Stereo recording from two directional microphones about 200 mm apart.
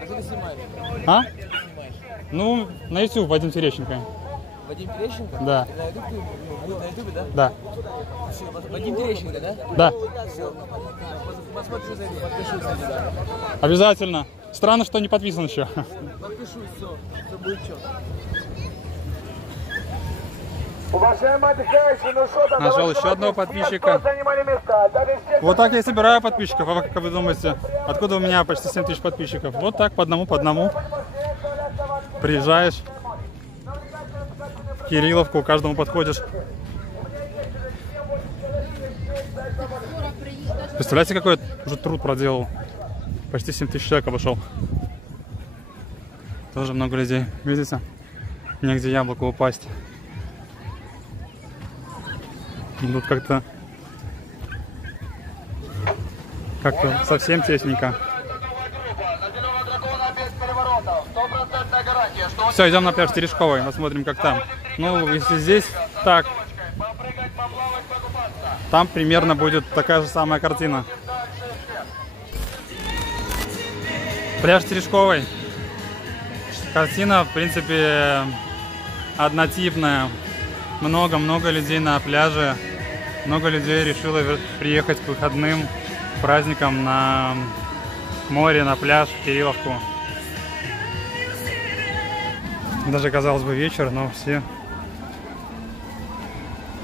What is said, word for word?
А что ты снимаешь? А? Снимаешь? Ну, на YouTube Вадим Терещенко. Вадим Терещенко? Да. На ютубе, ну, на ютубе, да? Да. Все, Вадим Терещенко, да? Да. Все. Посмотрю за это, подпишусь на тебя. Обязательно. Странно, что не подписан еще. Подпишусь, все. Все будет четко. Нашел еще одного подписчика. Вот так я собираю подписчиков. А как вы думаете, откуда у меня почти семь тысяч подписчиков? Вот так, по одному, по одному. Приезжаешь в Кирилловку, каждому подходишь. Представляете, какой я уже труд проделал? Почти семь тысяч человек обошел. Тоже много людей. Видите? Негде яблоку упасть. Тут как-то как-то совсем тесненько. Все, идем на пляж Терешковой, посмотрим, как там. Ну, если здесь так, там примерно будет такая же самая картина. Пляж Терешковой. Картина, в принципе, однотипная. Много-много людей на пляже. Много людей решило приехать к выходным праздникам на море, на пляж, в Кирилловку. Даже, казалось бы, вечер, но все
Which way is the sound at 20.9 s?
45° right (ahead or behind).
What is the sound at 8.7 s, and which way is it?
A man's voice, 30° left (ahead or behind).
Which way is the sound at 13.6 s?
25° left (ahead or behind).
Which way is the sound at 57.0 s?
15° left (ahead or behind).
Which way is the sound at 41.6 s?
15° left (ahead or behind).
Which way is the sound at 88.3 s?
5° right (ahead or behind).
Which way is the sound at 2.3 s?
40° left (ahead or behind).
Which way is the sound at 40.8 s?
Centre (ahead or behind).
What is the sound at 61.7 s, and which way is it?
Speech, 30° left (ahead or behind).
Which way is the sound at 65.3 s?
15° left (ahead or behind).